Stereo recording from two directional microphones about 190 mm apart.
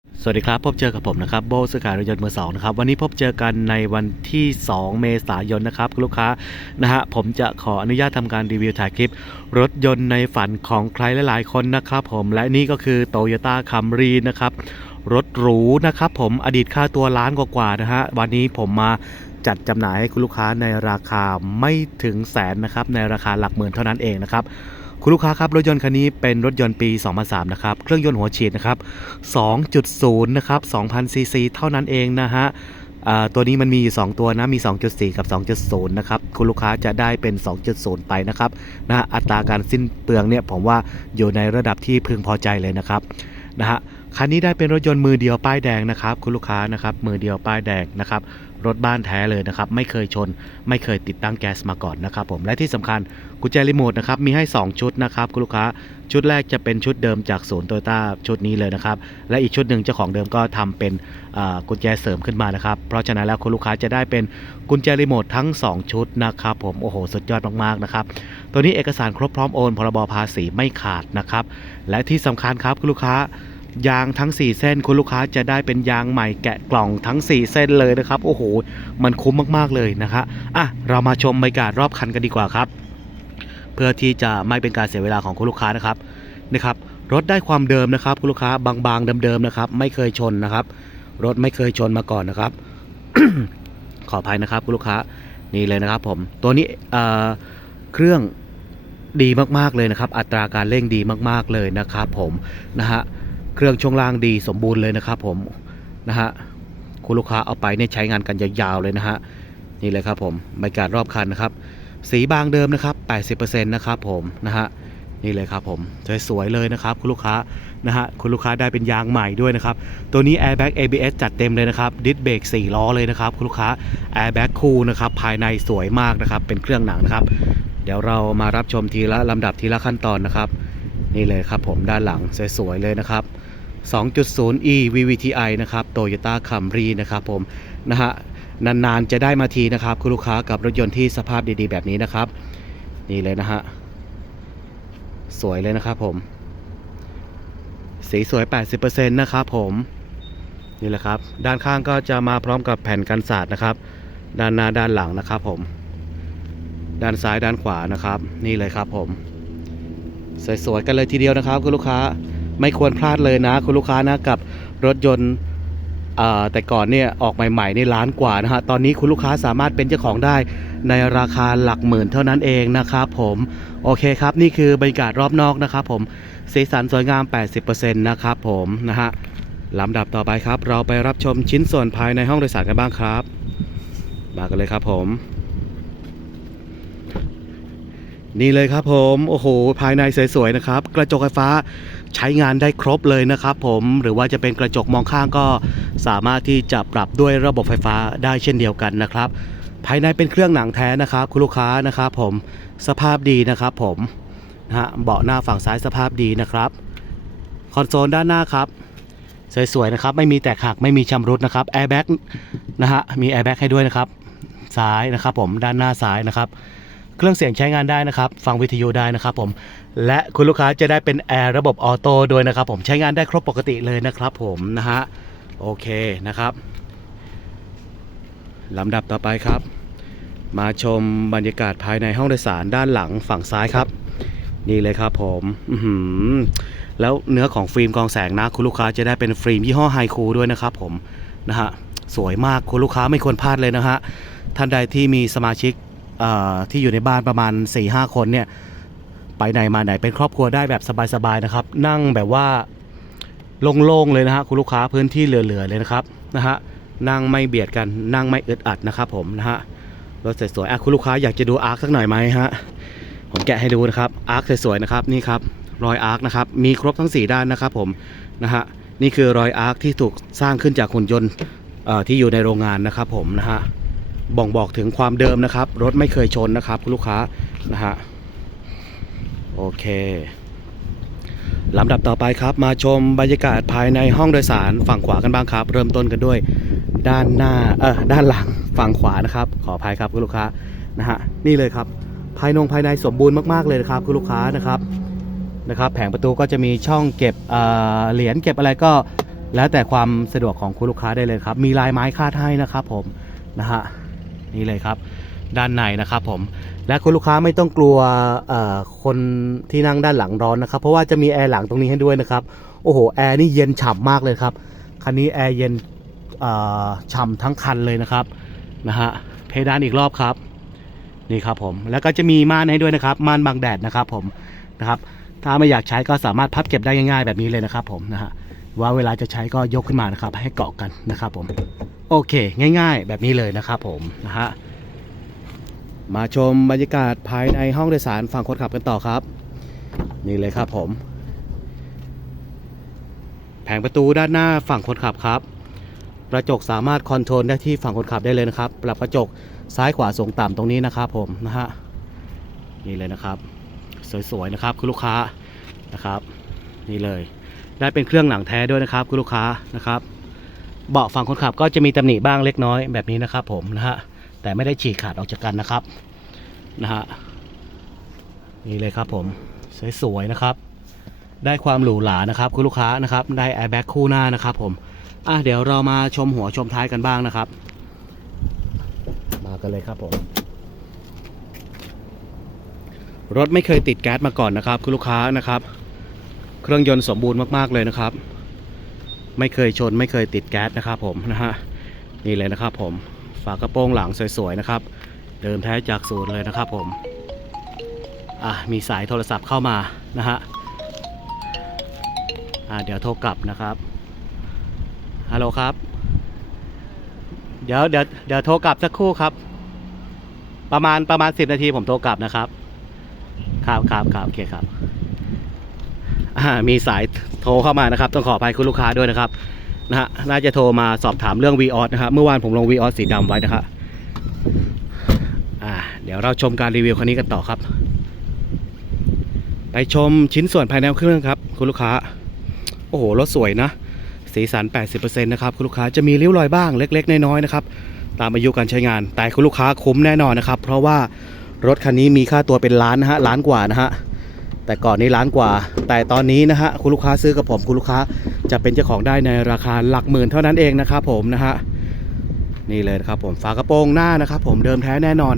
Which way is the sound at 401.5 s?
65° left (ahead or behind).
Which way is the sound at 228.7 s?
5° right (ahead or behind).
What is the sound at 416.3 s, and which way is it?
Speech, 5° left (ahead or behind).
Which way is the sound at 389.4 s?
10° left (ahead or behind).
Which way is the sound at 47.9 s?
5° left (ahead or behind).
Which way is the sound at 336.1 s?
Centre (ahead or behind).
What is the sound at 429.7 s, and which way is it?
Speech, 5° right (ahead or behind).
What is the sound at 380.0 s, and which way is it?
Speech, centre (ahead or behind).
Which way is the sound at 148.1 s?
5° right (ahead or behind).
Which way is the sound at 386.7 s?
10° left (ahead or behind).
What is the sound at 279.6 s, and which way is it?
Speech, 10° right (ahead or behind).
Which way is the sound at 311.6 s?
10° right (ahead or behind).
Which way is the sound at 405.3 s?
Centre (ahead or behind).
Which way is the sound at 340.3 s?
Centre (ahead or behind).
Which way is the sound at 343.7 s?
5° right (ahead or behind).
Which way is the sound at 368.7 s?
15° right (ahead or behind).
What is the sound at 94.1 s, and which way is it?
A man's voice, 5° left (ahead or behind).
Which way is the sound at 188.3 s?
Centre (ahead or behind).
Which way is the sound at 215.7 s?
15° right (ahead or behind).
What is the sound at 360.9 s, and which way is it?
Speech, 15° left (ahead or behind).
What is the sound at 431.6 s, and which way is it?
Speech, centre (ahead or behind).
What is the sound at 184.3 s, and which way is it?
Speech, 5° right (ahead or behind).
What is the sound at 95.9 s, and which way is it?
A man's voice, 10° left (ahead or behind).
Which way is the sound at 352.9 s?
Centre (ahead or behind).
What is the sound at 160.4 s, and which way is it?
Speech, centre (ahead or behind).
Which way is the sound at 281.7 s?
5° right (ahead or behind).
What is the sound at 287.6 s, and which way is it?
Speech, centre (ahead or behind).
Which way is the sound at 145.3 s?
5° right (ahead or behind).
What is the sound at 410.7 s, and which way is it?
Speech, 5° left (ahead or behind).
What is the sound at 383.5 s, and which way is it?
Speech, 5° right (ahead or behind).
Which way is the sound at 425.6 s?
5° left (ahead or behind).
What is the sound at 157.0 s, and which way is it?
Speech, centre (ahead or behind).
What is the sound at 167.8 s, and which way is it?
Speech, centre (ahead or behind).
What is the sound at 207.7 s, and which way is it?
Speech, 10° right (ahead or behind).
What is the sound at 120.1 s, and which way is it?
Speech, 10° right (ahead or behind).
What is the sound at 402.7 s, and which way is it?
Speech, centre (ahead or behind).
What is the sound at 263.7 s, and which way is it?
Speech, 5° left (ahead or behind).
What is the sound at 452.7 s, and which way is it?
Speech, centre (ahead or behind).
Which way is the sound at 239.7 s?
Centre (ahead or behind).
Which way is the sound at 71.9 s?
10° left (ahead or behind).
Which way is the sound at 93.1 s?
5° right (ahead or behind).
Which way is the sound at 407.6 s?
Centre (ahead or behind).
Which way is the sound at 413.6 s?
Centre (ahead or behind).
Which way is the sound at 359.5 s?
10° left (ahead or behind).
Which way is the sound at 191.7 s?
Centre (ahead or behind).